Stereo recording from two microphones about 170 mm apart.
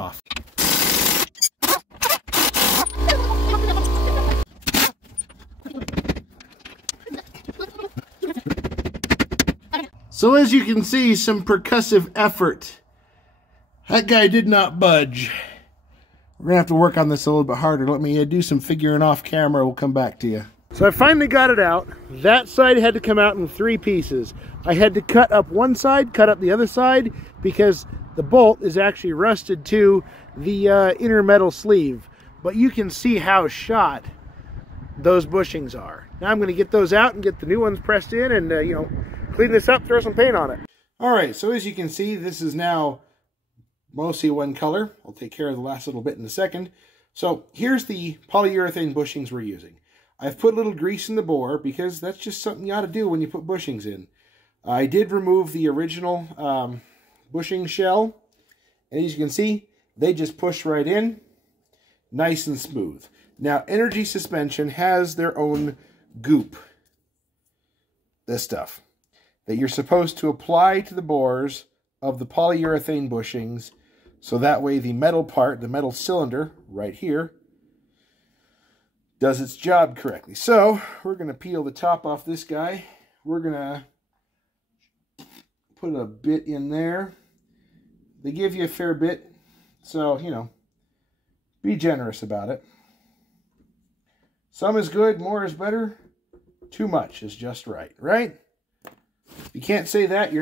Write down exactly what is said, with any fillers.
off. So as you can see, some percussive effort. That guy did not budge. We're going to have to work on this a little bit harder. Let me do some figuring off camera. We'll come back to you. So I finally got it out. That side had to come out in three pieces. I had to cut up one side, cut up the other side, because the bolt is actually rusted to the uh, inner metal sleeve. But you can see how shot those bushings are. Now I'm going to get those out and get the new ones pressed in and, uh, you know, clean this up, throw some paint on it. Alright, so as you can see, this is now mostly one color. I'll take care of the last little bit in a second. So here's the polyurethane bushings we're using. I've put a little grease in the bore because that's just something you ought to do when you put bushings in. I did remove the original um, bushing shell, and as you can see, they just push right in, nice and smooth. Now, Energy Suspension has their own goop, this stuff, that you're supposed to apply to the bores of the polyurethane bushings, so that way the metal part, the metal cylinder right here, does its job correctly. So we're going to peel the top off this guy. We're going to put a bit in there. They give you a fair bit, so, you know, be generous about it. Some is good, more is better. Too much is just right, right? If you can't say that, you're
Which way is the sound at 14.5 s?
40° left (ahead or behind).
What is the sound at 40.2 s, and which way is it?
Speech, 15° right (ahead or behind).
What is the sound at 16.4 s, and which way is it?
Speech, 20° left (ahead or behind).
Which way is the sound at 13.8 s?
20° left (ahead or behind).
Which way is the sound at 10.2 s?
5° left (ahead or behind).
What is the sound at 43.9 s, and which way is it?
Speech, 10° right (ahead or behind).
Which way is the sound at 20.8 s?
20° right (ahead or behind).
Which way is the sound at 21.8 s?
Centre (ahead or behind).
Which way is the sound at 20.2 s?
20° left (ahead or behind).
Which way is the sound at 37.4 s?
15° right (ahead or behind).